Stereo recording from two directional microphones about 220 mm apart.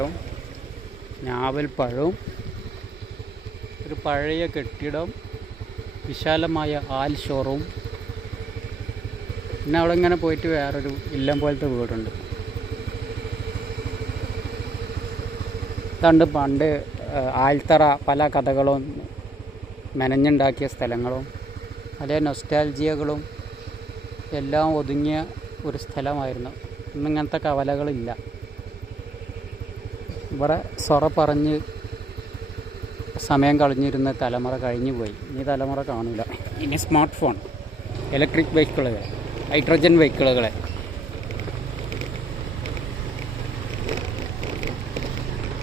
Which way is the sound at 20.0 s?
15° left (ahead or behind).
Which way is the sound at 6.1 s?
Centre (ahead or behind).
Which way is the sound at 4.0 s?
10° right (ahead or behind).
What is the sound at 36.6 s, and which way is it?
Speech, 30° left (ahead or behind).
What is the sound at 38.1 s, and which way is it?
Speech, 20° left (ahead or behind).